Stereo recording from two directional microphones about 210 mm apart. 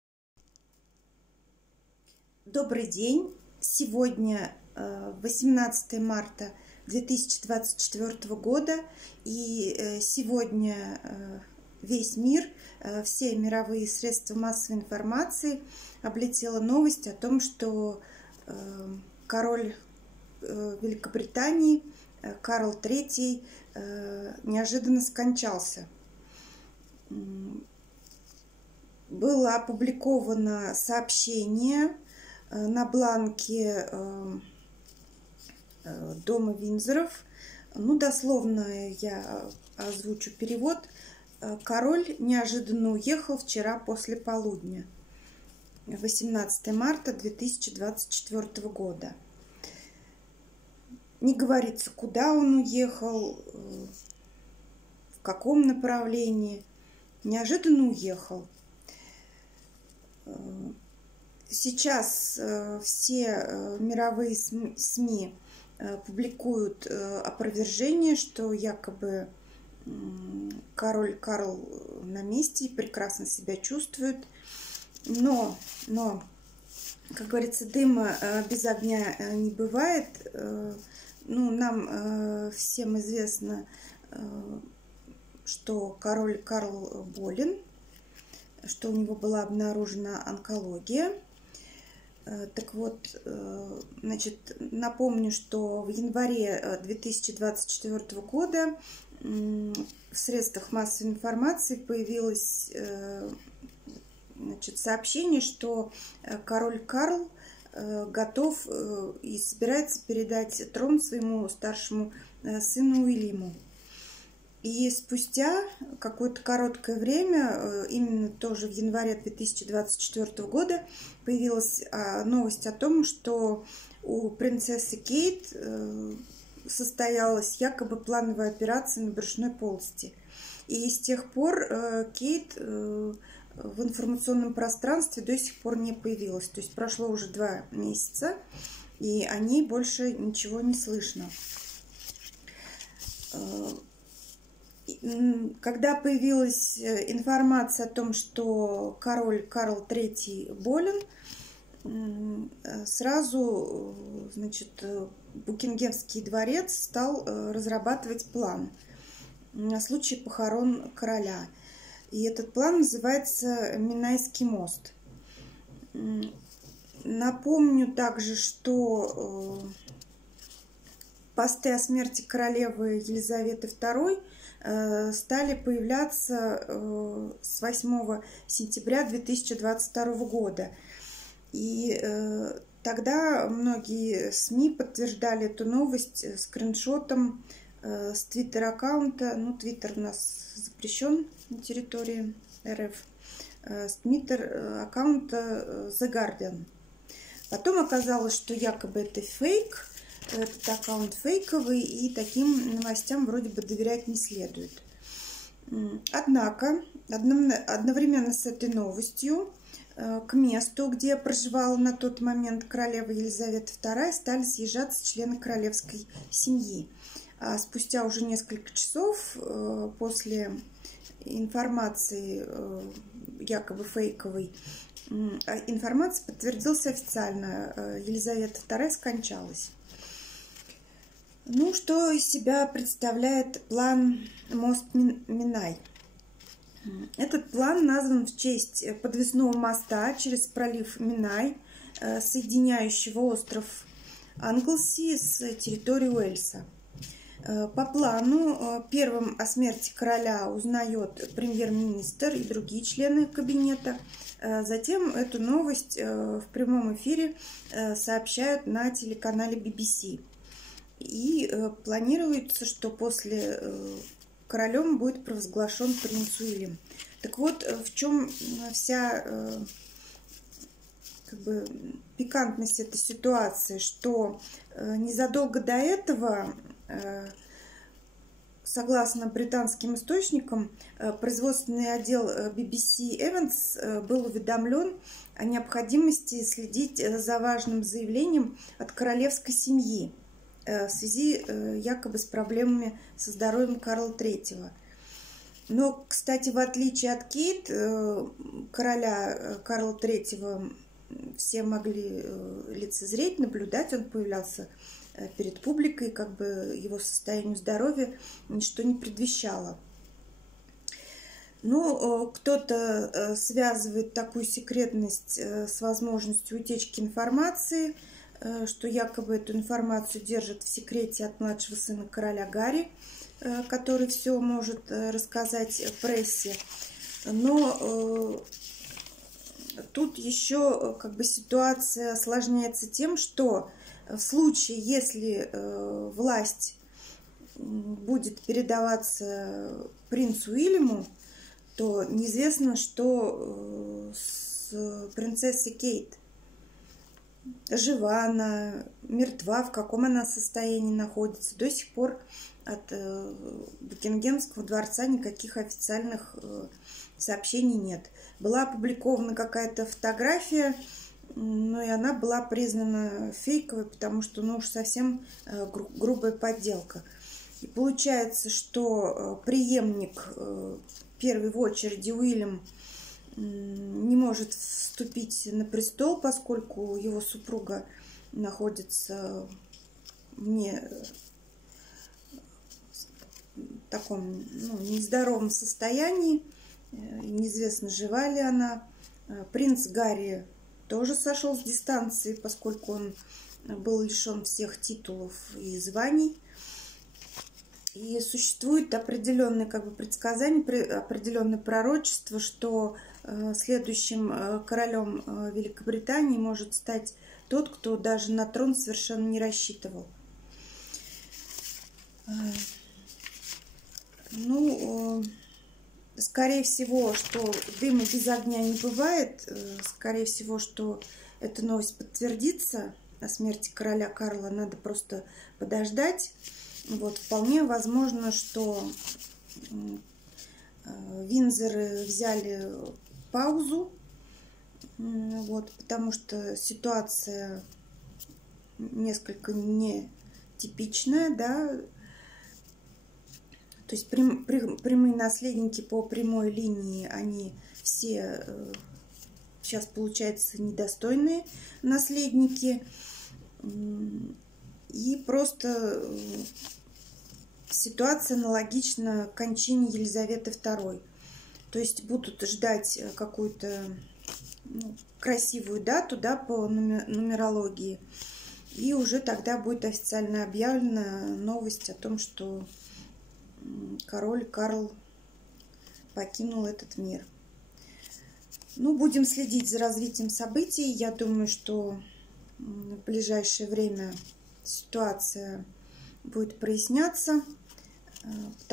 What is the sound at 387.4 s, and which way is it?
Speech, 15° right (ahead or behind).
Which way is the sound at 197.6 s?
10° right (ahead or behind).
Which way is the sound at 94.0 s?
15° right (ahead or behind).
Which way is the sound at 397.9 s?
15° right (ahead or behind).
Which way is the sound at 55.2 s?
15° right (ahead or behind).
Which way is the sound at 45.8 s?
15° right (ahead or behind).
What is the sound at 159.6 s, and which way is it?
Speech, 15° right (ahead or behind).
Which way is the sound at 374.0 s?
15° right (ahead or behind).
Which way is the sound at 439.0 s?
10° right (ahead or behind).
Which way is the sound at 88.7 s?
15° right (ahead or behind).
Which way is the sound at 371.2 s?
10° right (ahead or behind).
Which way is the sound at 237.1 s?
10° right (ahead or behind).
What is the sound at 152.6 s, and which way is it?
Speech, 15° right (ahead or behind).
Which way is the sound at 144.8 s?
10° right (ahead or behind).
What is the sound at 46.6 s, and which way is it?
Speech, 15° right (ahead or behind).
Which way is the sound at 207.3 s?
15° right (ahead or behind).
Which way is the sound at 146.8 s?
15° right (ahead or behind).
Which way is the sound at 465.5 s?
10° right (ahead or behind).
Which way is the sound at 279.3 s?
10° right (ahead or behind).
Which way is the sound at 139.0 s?
15° right (ahead or behind).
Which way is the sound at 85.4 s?
15° right (ahead or behind).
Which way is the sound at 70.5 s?
15° right (ahead or behind).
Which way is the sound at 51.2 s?
15° right (ahead or behind).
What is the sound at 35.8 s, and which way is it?
Speech, 10° right (ahead or behind).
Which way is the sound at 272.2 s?
15° right (ahead or behind).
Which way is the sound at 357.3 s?
15° right (ahead or behind).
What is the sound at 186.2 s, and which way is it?
Speech, 10° right (ahead or behind).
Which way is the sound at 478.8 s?
10° right (ahead or behind).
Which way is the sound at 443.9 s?
10° right (ahead or behind).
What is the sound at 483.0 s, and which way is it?
Speech, 15° right (ahead or behind).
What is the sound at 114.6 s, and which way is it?
Speech, 15° right (ahead or behind).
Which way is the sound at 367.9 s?
15° right (ahead or behind).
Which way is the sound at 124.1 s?
15° right (ahead or behind).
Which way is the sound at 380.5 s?
15° right (ahead or behind).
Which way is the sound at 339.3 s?
Centre (ahead or behind).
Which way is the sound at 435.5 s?
15° right (ahead or behind).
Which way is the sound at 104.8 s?
15° right (ahead or behind).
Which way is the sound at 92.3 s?
15° right (ahead or behind).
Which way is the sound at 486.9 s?
15° right (ahead or behind).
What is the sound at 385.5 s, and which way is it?
Speech, 15° right (ahead or behind).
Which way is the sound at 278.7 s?
15° right (ahead or behind).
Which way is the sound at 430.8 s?
15° right (ahead or behind).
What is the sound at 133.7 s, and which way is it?
Speech, 15° right (ahead or behind).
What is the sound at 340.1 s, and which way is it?
Speech, 15° right (ahead or behind).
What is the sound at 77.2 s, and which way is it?
Speech, 10° right (ahead or behind).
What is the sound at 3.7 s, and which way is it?
A woman's voice, 15° right (ahead or behind).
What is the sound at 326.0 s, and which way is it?
Speech, 10° right (ahead or behind).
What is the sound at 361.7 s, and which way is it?
Speech, 15° right (ahead or behind).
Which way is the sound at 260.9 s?
15° right (ahead or behind).